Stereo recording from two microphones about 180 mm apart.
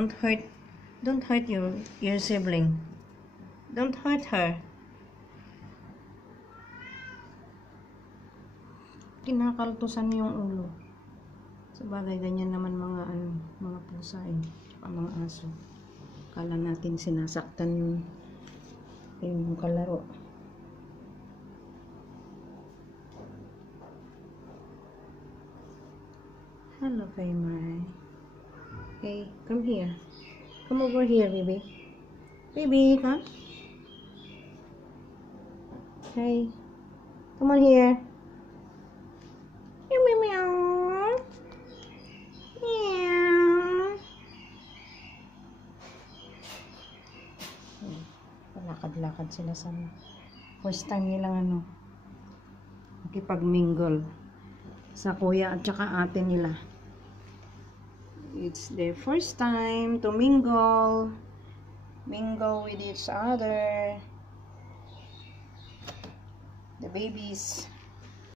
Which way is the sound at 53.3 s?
10° right (ahead or behind).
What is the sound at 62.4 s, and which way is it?
A woman's voice, 20° right (ahead or behind).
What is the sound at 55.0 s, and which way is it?
A woman's voice, 15° right (ahead or behind).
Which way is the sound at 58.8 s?
10° right (ahead or behind).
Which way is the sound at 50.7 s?
20° left (ahead or behind).